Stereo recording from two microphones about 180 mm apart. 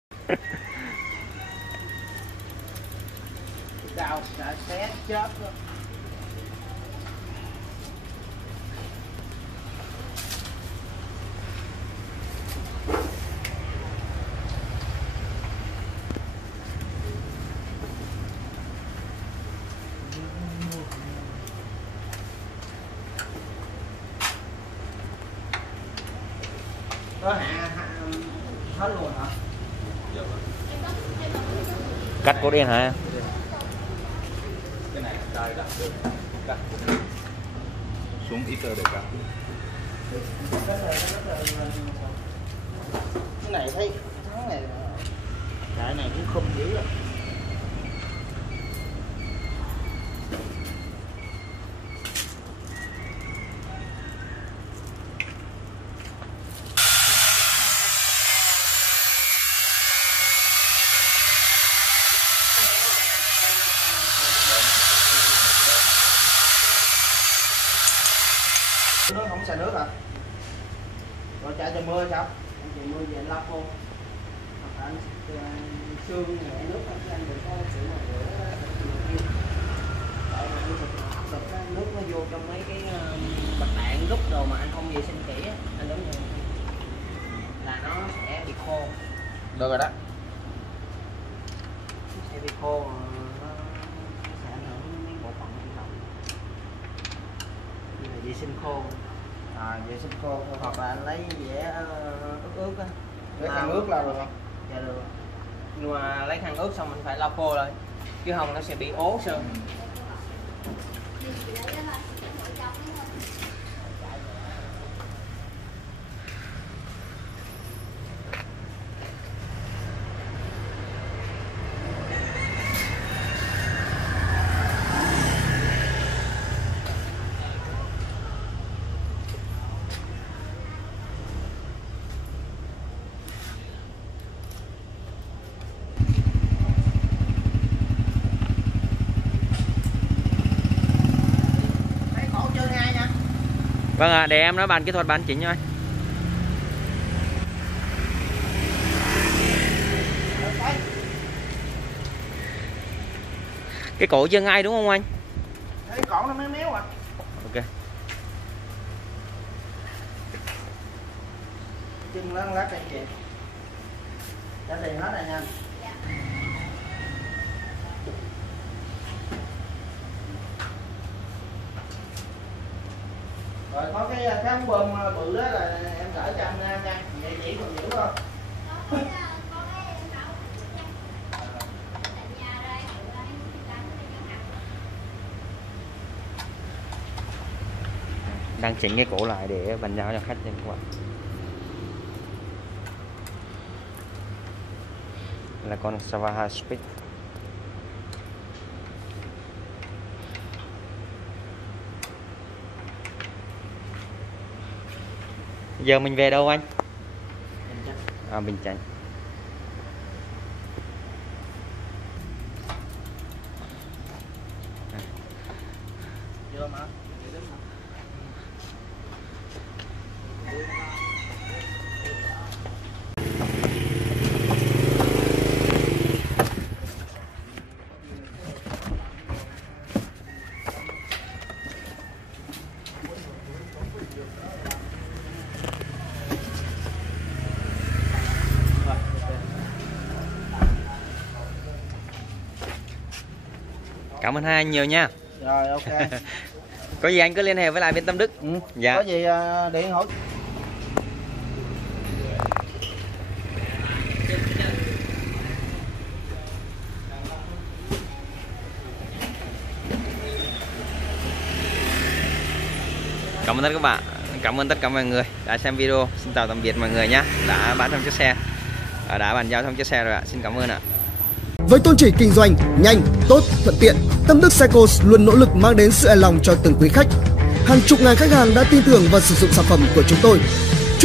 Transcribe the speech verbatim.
Đào xé chết luôn. Có hạ, hạ hết luôn hả? Cắt cổ đen hả? Cái này trời đặt được cắt xuống ít để cắt. Cái này thấy tháng này cái này cũng không dữ lắm. Nó không xài nước à? Rồi chạy trời mưa sao? Trời mưa về anh lắp vô. Hoặc là anh sương nhẹ nước anh anh đừng có sự mà rửa kia. Tại mà anh áp lực á, nước nó vô trong mấy cái bạch đạn rút đồ mà anh không vệ sinh kỹ á, anh giống như là nó sẽ bị khô. Được rồi đó. Nó sẽ bị khô. Vệ sinh khô, à, vệ sinh khô hoặc là anh lấy dẻ ướt ướt á, lấy khăn ướt lau được không? Dạ được, nhưng mà lấy khăn ướt xong mình phải lau khô rồi, chứ không nó sẽ bị ố sơn. Vâng ạ, à, để em nói bàn kỹ thuật bàn chỉnh thôi. Cái cổ chưa ngay đúng không anh? Cái cổ nó méo méo à. Ok. Chân lát lát đây chị. Trả tiền hết rồi nha. Rồi có cái cái ống bơm bự đó là em gửi cho anh nha, vậy chỉ còn giữ không? Đang chỉnh cái cổ lại để bàn giao cho khách nha các bạn. Là con Savaha Speed. Giờ mình về đâu anh? Bình Chánh. À, Bình Chánh. Vô mà. Cảm ơn hai anh nhiều nha. Rồi ok. Có gì anh cứ liên hệ với lại bên Tâm Đức. Ừ. Dạ. Có gì điện hỏi. Cảm ơn tất cả các bạn. Cảm ơn tất cả mọi người đã xem video. Xin chào tạm biệt mọi người nhé. Đã bán xong chiếc xe, đã bàn giao xong chiếc xe rồi ạ. Xin cảm ơn ạ. Với tôn chỉ kinh doanh nhanh, tốt, thuận tiện, Tâm Đức Cycles luôn nỗ lực mang đến sự hài lòng cho từng quý khách. Hàng chục ngàn khách hàng đã tin tưởng và sử dụng sản phẩm của chúng tôi.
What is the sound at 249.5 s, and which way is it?
Speech, 30° right (ahead or behind).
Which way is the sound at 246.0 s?
Centre (ahead or behind).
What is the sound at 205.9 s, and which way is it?
Speech, centre (ahead or behind).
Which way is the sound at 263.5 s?
Centre (ahead or behind).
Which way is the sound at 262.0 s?
60° left (ahead or behind).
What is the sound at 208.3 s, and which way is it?
Speech, 5° left (ahead or behind).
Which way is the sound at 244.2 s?
5° left (ahead or behind).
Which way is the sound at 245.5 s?
45° left (ahead or behind).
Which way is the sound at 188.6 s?
15° left (ahead or behind).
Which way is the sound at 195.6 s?
5° left (ahead or behind).